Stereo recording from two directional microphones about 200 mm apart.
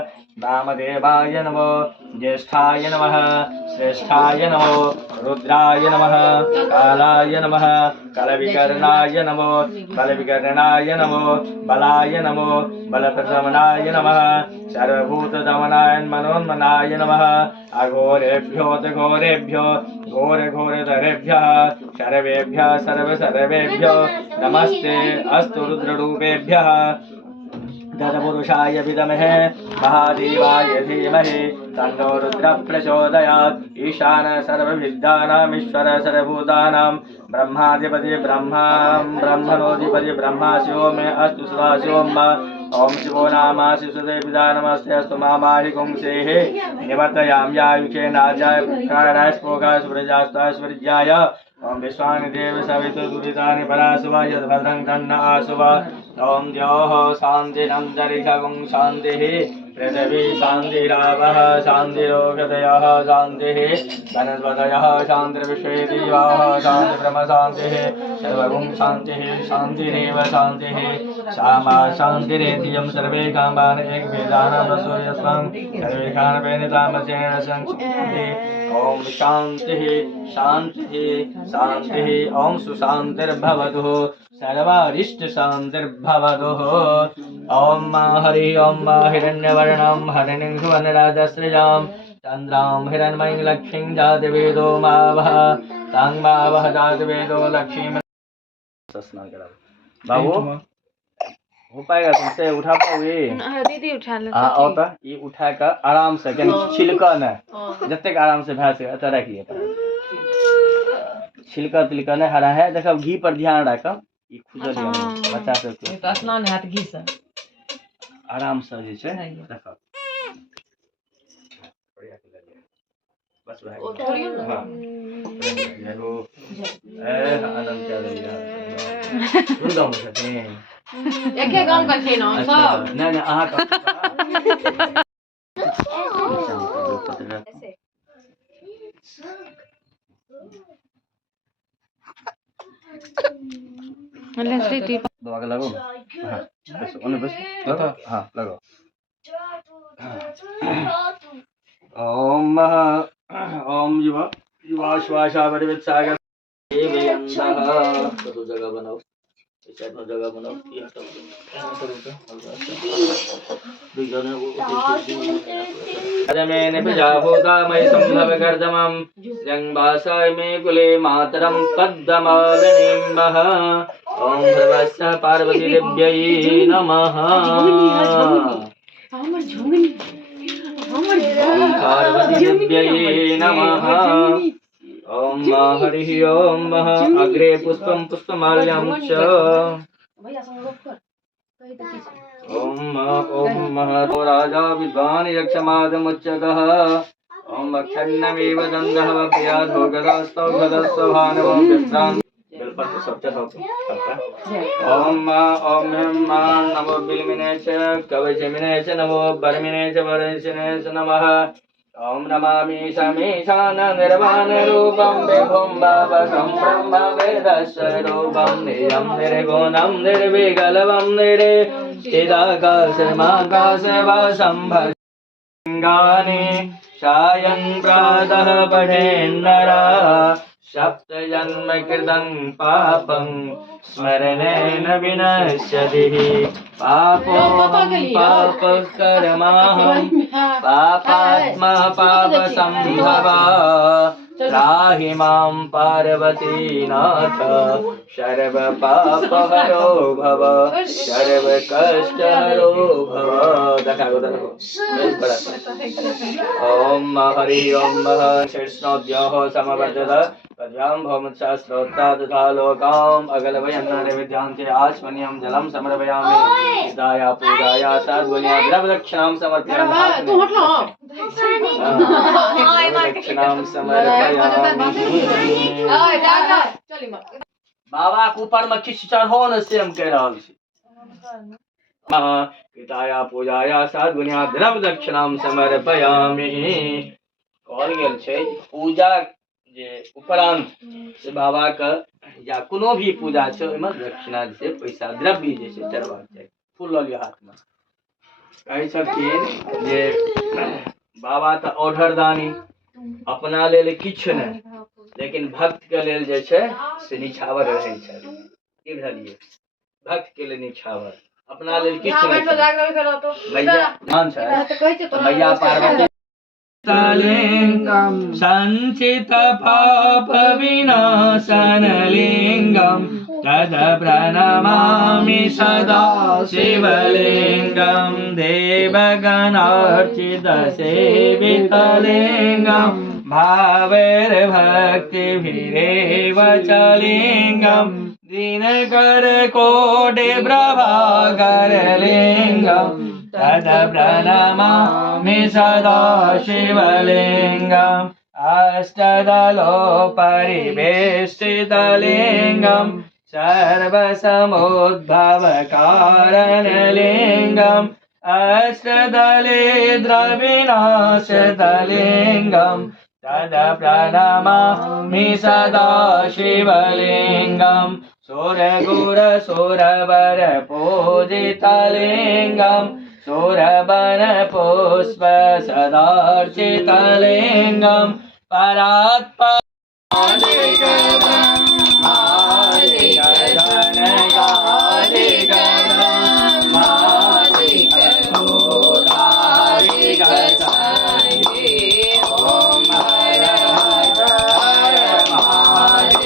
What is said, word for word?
वामदेवाय नमो ज्येष्ठाय नमः श्रेष्ठाय नमो रुद्राय नमः कालाय नमः कलविकर्णाय नमो बलविकर्णाय नमो बलाय नमो बलप्रदमनाय नमः सर्वभूतदमनाय मनोन्मनाय नमः अघोरेभ्यो घोरेभ्यो घोर घोरधरेभ्यः सर्वेभ्यः सर्व सर्वेभ्यो नमस्ते अस्तु रुद्ररूपेभ्यः तत्पुरुषाय विद्महे महादेवाय धीमहि तन्नो रुद्रः प्रचोदयात् ईशान सर्वविद्यानाम् ईश्वर सर्वभूतानां ब्रह्माधिपति ब्रह्मा ब्रह्मणोऽधिपति ब्रह्मा शिवो मे अस्तु सदा शिवं वा ओम शिवो नाम शिवदेविदा नमस्ते अस्तु मामाहि कुंसेः निवर्तयामि आयुषे नाजाय प्रकाराय स्पोकाय सुप्रजास्ताय सुवर्ज्याय ओम विश्वानि देव सवितु दुरितानि परासुवा यद्भद्रं तन्न आसुवा ओम द्योः शान्तिरन्तरिक्षं शान्तिः पृथिवी शान्तिरावः शान्तिरोगदयः शान्तिः वनस्पतयः शान्तिर्विश्वे देवाः शान्तिब्रह्म शान्तिः सर्वं शान्तिः शान्तिरेव शान्तिः श्यामा शान्तिरेतियं सर्वे कामान् एकवेदानां रसोयस्वां सर्वे कामपेनितामसेन संक्षिप्ते ओम शान्तिः शान्तिः शान्तिः ओम सुशान्तिर्भवतु सर्वारिष्ट शान्तिर्भवतु ओम हरि ओम हिरण्यवर्णं हरिणीं सुवर्णराजश्रियां चन्द्रां हिरण्मयीं लक्ष्मीं जातवेदो मावह तां मावह जातवेदो लक्ष्मी बाबू हो पाएगा तुमसे उठा पाओगे दीदी उठा ले हां और तो ये उठा कर आराम से कन छिलका न जब तक आराम से भैंस अच्छा रखिए छिलका तिलका न हरा है देखो घी पर ध्यान रखो ये खुजर बच्चा सब के तो स्नान हाथ घी से आराम से जे छै देखो बढ़िया के लगे बस भाई हां देखो ए आनंद क्या लिया सुन दो मुझे एक एक काम करके ना सब नहीं नहीं आहा का ऐसे ले स्वीटी दो आगे लगाओ हां बस ओने बस तो हां लगाओ ओम ओम युवा युवा श्वासा परिवित सागर देवयंतः तो जगह बनाओ इस साइड में जगह बनाओ ये हटाओ बिगने वो अजमेन प्रजाभूता मय संभव गर्दमं जंबासाय मे कुले मातरं पद्ममालिनीं ओम भवस्य पार्वती देव्यै नमः हमर झुंगनी हमर पार्वती देव्यै नमः ओम हरि ओम अग्रे पुष्पं पुष्पमाल्यां च ओम ओम राजा विद्वान् यक्षमादमुच्यतः ओम अक्षन्नमेव दन्दः व्याधो गदास्तौ गदस्वभानवं विभ्रान् बिलपत्र सत्य सत्य ओम ओम नमो बिलमिने च कवचमिने च नमो बर्मिने च वरसिने च नमः ओम नमामि समीशानं निर्वाणरूपं विभुं भावकं ब्रह्मवेदस्वरूपं निजं निर्गुणं निर्विकल्पं निरचिदाकाशमाकाशवासं भगानि सायं प्रातः पठेन्नरः सप्तजन्मकृतं पापं स्मरणेन विनश्यति पापोऽहं पापकर्माहं पापात्मा पापसम्भवा त्राहि मां पार्वतीनाथ सर्वपापहरो भव सर्वकष्टहरो भव। ओम हरि ओम शीर्ष्णोद्योः समवर्धत पद्भ्यां भौमशास्त्रोत्ता तथा लोकाम् अगलभयन्नैवेद्यान्ते आचमनीयं जलं समर्पयामि हिताय पूजाय साद्गुण्याय द्रवदक्षिणां समर्पयामि दक्षिणां समर्पयामि। बाबा के ऊपर में किसी चढ़ाने से हम कह रहा हूँ हिताय पूजाय साद्गुण्याय द्रवदक्षिणां समर्पयामि। कहल गेल छै पूजा जे उपरांत से बाबा का या कोनो भी पूजा छै ओइमे दक्षिणा से पैसा द्रव्य जे छै चढ़बाक चाही। फूल लऽ लिअ हाथ में। कहै छथिन जे बाबा तऽ ऑर्डर दानी अपना लेल किछ नहि लेकिन भक्त के लेल जे छै से निछावर रहै छै। की बुझलियै? भक्त के लेल निछावर अपना लेल किछ नहि। मैया पार्वती लिंगम संचित पाप विनाशन लिंगम तद प्रणमामि सदा शिवलिंगम देवगणार्चित सेवित लिंगम भावैर्भक्तिभिरेव च लिंगम दिनकर कोटि प्रभाकर लिंगम तद प्रणमामि सदा शिवलिंगम अष्टदलोपरिवेष्टितलिंगम सर्वसमुद्भवकारणलिंगम अष्टदले द्रविनाशतलिंगम तद प्रणमामि सदा शिवलिंगम सुरगुरसुरवर पूजितलिंगम सुरवन पुष्प सदार्चितलिंगम परात्पर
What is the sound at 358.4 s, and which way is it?
Mantra, 10° left (ahead or behind).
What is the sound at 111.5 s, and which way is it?
Speech, centre (ahead or behind).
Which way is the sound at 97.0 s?
20° left (ahead or behind).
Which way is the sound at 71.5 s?
20° left (ahead or behind).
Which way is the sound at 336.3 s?
40° left (ahead or behind).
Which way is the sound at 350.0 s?
10° right (ahead or behind).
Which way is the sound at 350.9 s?
Centre (ahead or behind).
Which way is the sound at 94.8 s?
30° left (ahead or behind).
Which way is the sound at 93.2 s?
25° left (ahead or behind).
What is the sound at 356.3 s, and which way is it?
Music, 35° left (ahead or behind).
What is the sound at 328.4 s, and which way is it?
Mantra, centre (ahead or behind).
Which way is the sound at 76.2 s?
35° left (ahead or behind).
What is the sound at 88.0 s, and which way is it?
Mantra, 35° left (ahead or behind).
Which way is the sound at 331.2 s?
30° left (ahead or behind).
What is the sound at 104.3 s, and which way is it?
Speech, 15° right (ahead or behind).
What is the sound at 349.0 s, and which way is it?
Mantra, 25° right (ahead or behind).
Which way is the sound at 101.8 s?
20° right (ahead or behind).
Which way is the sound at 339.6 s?
Centre (ahead or behind).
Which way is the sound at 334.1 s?
20° left (ahead or behind).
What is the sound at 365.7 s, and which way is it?
Music, 20° left (ahead or behind).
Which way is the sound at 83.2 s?
15° left (ahead or behind).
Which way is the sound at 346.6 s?
25° right (ahead or behind).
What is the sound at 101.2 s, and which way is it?
Sneeze, 15° right (ahead or behind).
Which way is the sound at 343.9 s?
30° left (ahead or behind).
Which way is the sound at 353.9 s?
15° left (ahead or behind).